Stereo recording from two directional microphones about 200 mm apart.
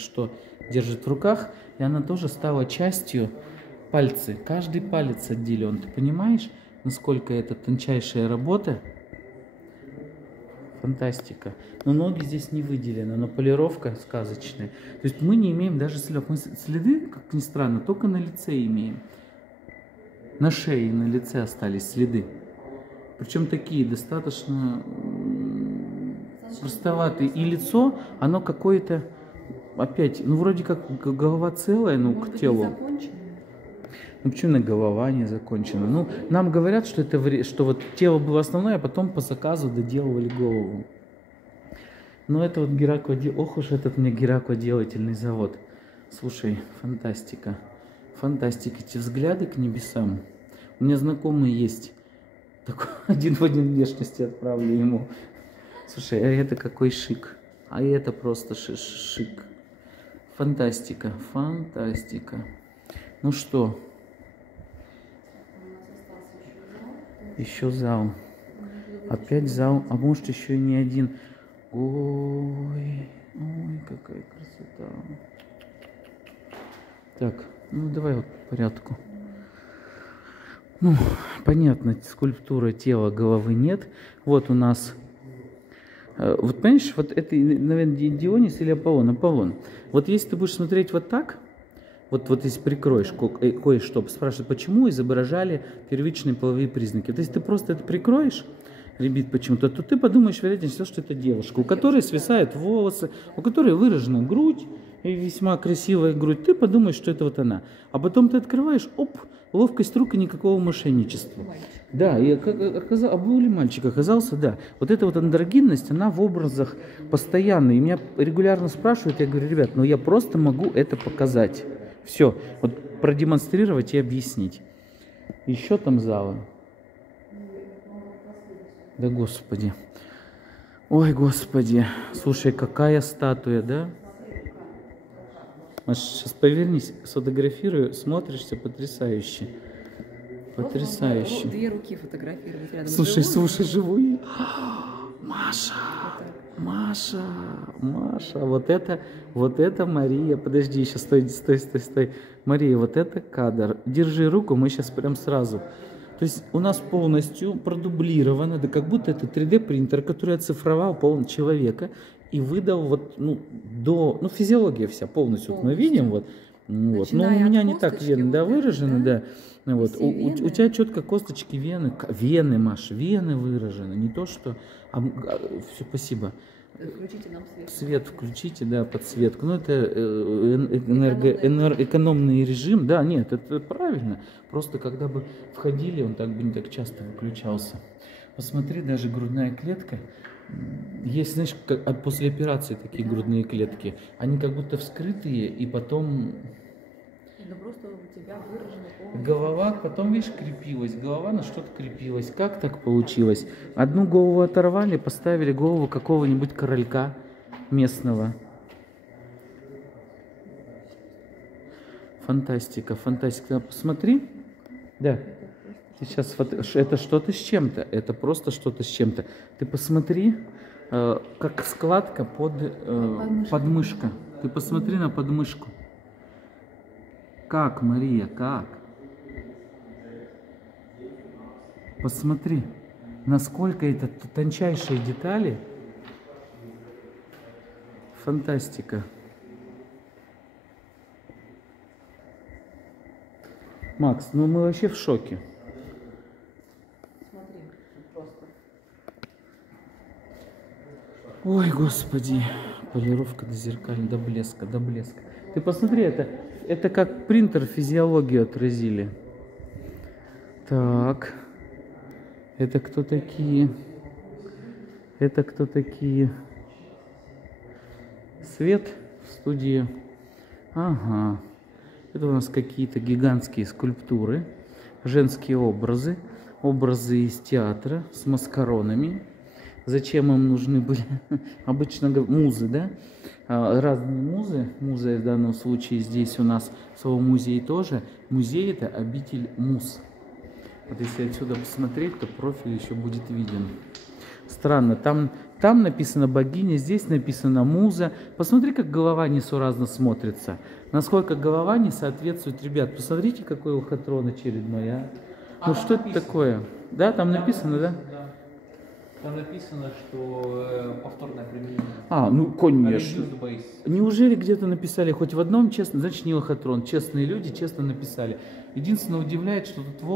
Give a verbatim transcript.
что держит в руках, и она тоже стала частью пальца. Каждый палец отделен. Ты понимаешь, насколько это тончайшая работа? Фантастика. Но ноги здесь не выделены, но полировка сказочная. То есть мы не имеем даже следов. Мы следы, как ни странно, только на лице имеем. На шее и на лице остались следы. Причем такие достаточно простоватые. И лицо, оно какое-то опять, ну вроде как голова целая, ну к телу. Ну почему на голова не закончена? Ну, нам говорят, что это что вот тело было основное, а потом по заказу доделывали голову. Но это вот Геракла, ох уж этот мне Геракла-делательный завод. Слушай, фантастика. Фантастика. Эти взгляды к небесам. У меня знакомый есть. Такой один в один внешности отправлю ему. Слушай, а это какой шик. А это просто шик. Фантастика. Фантастика. Ну что? Еще зал. Опять зал. А может еще и не один. Ой, ой, какая красота. Так, ну давай вот по порядку. Ну, понятно, скульптура тела, головы нет. Вот у нас, вот понимаешь, вот это, наверное, Дионис или Аполлон. Аполлон. Вот если ты будешь смотреть вот так, вот, вот если прикроешь кое-что, спрашивают, почему изображали первичные половые признаки. Вот если ты просто это прикроешь, ребит почему-то, то ты подумаешь, вероятнее всего, что это девушка, у которой свисают волосы, у которой выражена грудь, и весьма красивая грудь. Ты подумаешь, что это вот она. А потом ты открываешь, оп, ловкость рук и никакого мошенничества. Мальчик. Да, и оказалось, а был ли мальчик? Оказался, да. Вот эта вот андрогинность, она в образах постоянно. И меня регулярно спрашивают, я говорю, ребят, ну я просто могу это показать. Все, вот продемонстрировать и объяснить. Еще там залы. Да господи. Ой, господи. Слушай, какая статуя, да? Маш, сейчас повернись, сфотографирую, смотришься потрясающе. Потрясающе. Две руки фотографировать рядом. Слушай, живую? слушай, живую. Маша, вот Маша, Маша, вот это, вот это Мария. Подожди, сейчас стой, стой, стой, стой. Мария, вот это кадр. Держи руку, мы сейчас прям сразу. То есть у нас полностью продублировано, да как будто это три дэ принтер, который оцифровал полностью человека и выдал вот, ну, до, ну, физиология вся полностью, полностью. Вот мы видим, вот, вот. Но у меня не так вены, вот да, выражены, да, да. Вот. У, у, у тебя четко косточки, вены, вены, Маш, вены выражены, не то что, а, а, все, спасибо. Свет включите, да, подсветку. Ну, это энерго, энергоэкономный режим. Да, нет, это правильно. Просто когда бы входили, он так бы не так часто выключался. Посмотри, даже грудная клетка. Есть, знаешь, как после операции такие грудные клетки. Они как будто вскрытые, и потом... Ну, просто у тебя выражено голова, потом, видишь, крепилась. Голова на что-то крепилась. Как так получилось? Одну голову оторвали, поставили голову какого-нибудь королька местного. Фантастика, фантастика. Посмотри. Да. Сейчас это что-то с чем-то. Это просто что-то с чем-то. Ты посмотри, как складка под подмышка. Ты посмотри на подмышку. Как, Мария, как? Посмотри, насколько это тончайшие детали. Фантастика. Макс, ну мы вообще в шоке. Смотри, просто. Ой, господи. Полировка до зеркалья, до блеска, до блеска. Ты посмотри, это, это как принтер физиологию отразили. Так. Это кто такие? Это кто такие? Свет в студии. Ага. Это у нас какие-то гигантские скульптуры. Женские образы. Образы из театра с маскаронами. Зачем им нужны были? Обычно музы, да? Разные музы. Муза в данном случае здесь у нас слово музей тоже. Музей — это обитель муз. Вот если отсюда посмотреть, то профиль еще будет виден. Странно, там, там написано богиня, здесь написано муза. Посмотри, как голова несуразно смотрится. Насколько голова не соответствует, ребят. Посмотрите, какой лохотрон очередной, а. Ну а что это написано? Такое? Да, там, там написано, да? Да. Там написано, что э, повторное применение. А, ну, конечно. Неужели где-то написали хоть в одном честно? Значит, не лохотрон. Честные люди честно написали. Единственное, удивляет, что тут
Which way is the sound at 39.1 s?
25° right (ahead or behind).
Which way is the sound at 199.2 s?
40° right (ahead or behind).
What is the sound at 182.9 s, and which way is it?
Speech, 10° right (ahead or behind).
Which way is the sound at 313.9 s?
15° right (ahead or behind).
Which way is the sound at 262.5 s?
20° right (ahead or behind).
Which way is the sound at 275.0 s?
Centre (ahead or behind).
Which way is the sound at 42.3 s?
Centre (ahead or behind).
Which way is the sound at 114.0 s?
15° right (ahead or behind).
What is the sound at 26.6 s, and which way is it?
A man's voice, 20° right (ahead or behind).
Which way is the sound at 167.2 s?
70° right (ahead or behind).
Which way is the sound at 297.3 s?
Centre (ahead or behind).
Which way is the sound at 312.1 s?
15° right (ahead or behind).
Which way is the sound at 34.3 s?
5° left (ahead or behind).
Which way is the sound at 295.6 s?
10° right (ahead or behind).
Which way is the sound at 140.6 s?
20° right (ahead or behind).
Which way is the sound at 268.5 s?
5° right (ahead or behind).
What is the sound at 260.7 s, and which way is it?
Speech, 5° left (ahead or behind).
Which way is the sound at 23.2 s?
20° right (ahead or behind).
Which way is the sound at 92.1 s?
15° right (ahead or behind).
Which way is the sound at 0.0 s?
30° right (ahead or behind).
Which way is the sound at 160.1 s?
20° right (ahead or behind).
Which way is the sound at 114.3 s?
5° right (ahead or behind).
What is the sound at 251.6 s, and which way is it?
Speech, 20° right (ahead or behind).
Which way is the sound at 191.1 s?
30° right (ahead or behind).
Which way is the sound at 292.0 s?
20° right (ahead or behind).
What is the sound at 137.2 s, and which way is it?
A man's voice, 20° right (ahead or behind).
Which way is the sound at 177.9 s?
20° right (ahead or behind).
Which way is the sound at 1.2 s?
10° right (ahead or behind).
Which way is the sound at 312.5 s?
5° right (ahead or behind).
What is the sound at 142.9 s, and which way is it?
A man's voice, 25° right (ahead or behind).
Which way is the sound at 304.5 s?
Centre (ahead or behind).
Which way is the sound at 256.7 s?
5° left (ahead or behind).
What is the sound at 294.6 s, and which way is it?
Speech, 10° left (ahead or behind).